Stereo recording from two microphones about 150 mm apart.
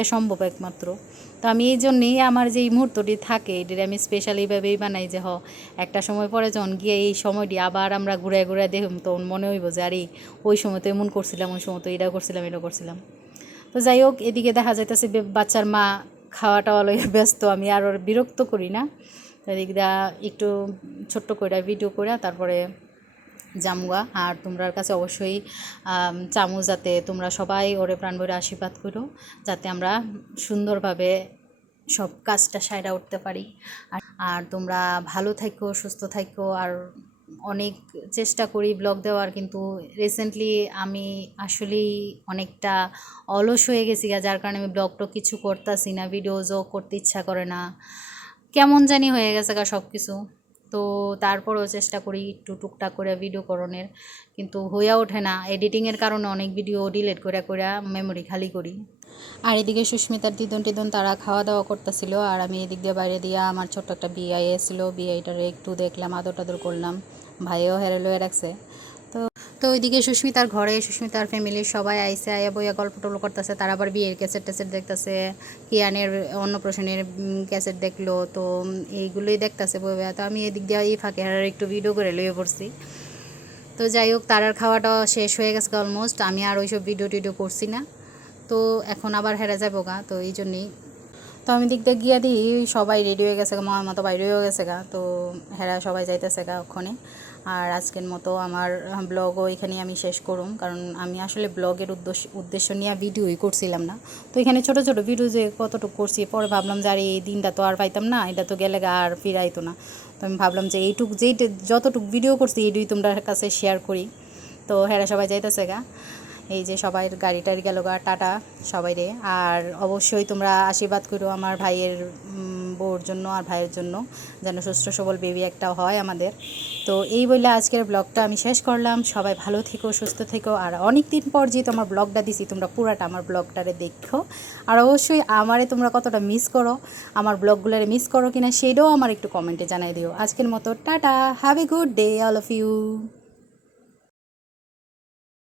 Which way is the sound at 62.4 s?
25° right (ahead or behind).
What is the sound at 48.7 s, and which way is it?
Speech, 10° right (ahead or behind).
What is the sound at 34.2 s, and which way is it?
Speech, 15° right (ahead or behind).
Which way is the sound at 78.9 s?
15° right (ahead or behind).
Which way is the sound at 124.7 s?
15° right (ahead or behind).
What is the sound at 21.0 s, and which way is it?
Speech, 10° right (ahead or behind).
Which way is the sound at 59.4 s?
30° right (ahead or behind).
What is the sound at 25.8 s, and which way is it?
Speech, 10° right (ahead or behind).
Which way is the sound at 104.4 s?
15° right (ahead or behind).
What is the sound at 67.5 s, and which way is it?
Speech, 25° right (ahead or behind).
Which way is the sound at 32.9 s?
5° left (ahead or behind).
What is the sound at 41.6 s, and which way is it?
Speech, 15° right (ahead or behind).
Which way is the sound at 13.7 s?
10° right (ahead or behind).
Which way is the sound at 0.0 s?
10° right (ahead or behind).